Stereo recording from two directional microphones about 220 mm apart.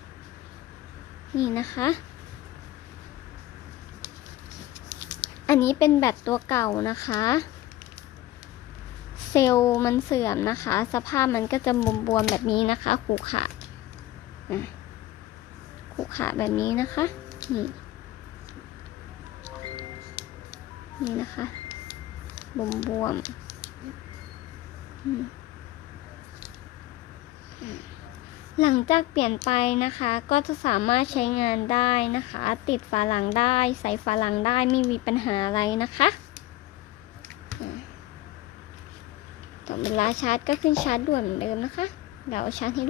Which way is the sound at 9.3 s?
10° left (ahead or behind).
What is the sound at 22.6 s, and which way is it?
Speech, 15° left (ahead or behind).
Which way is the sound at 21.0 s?
10° left (ahead or behind).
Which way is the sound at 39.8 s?
35° left (ahead or behind).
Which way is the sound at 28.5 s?
30° left (ahead or behind).